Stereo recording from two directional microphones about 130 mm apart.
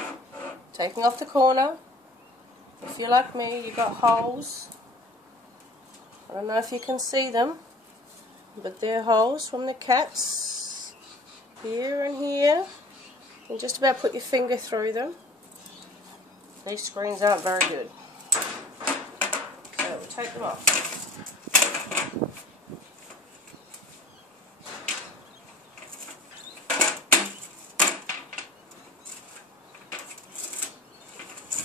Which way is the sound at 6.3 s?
30° right (ahead or behind).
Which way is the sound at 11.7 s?
30° right (ahead or behind).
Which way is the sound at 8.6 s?
35° right (ahead or behind).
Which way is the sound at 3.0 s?
30° right (ahead or behind).